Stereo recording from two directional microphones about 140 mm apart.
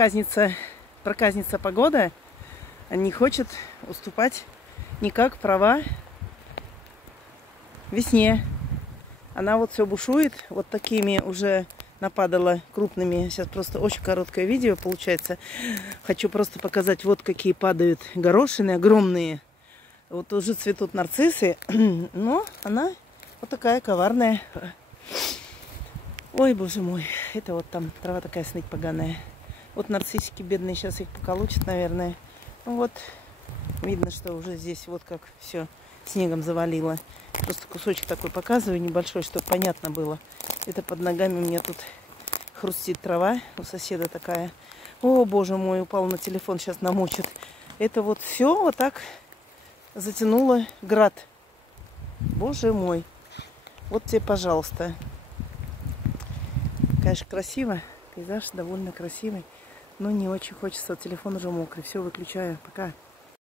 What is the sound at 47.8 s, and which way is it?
Speech, 10° left (ahead or behind).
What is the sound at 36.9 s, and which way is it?
Speech, 65° left (ahead or behind).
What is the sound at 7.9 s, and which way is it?
Speech, 5° left (ahead or behind).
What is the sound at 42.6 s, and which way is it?
Speech, centre (ahead or behind).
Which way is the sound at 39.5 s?
50° left (ahead or behind).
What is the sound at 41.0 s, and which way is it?
Speech, 10° left (ahead or behind).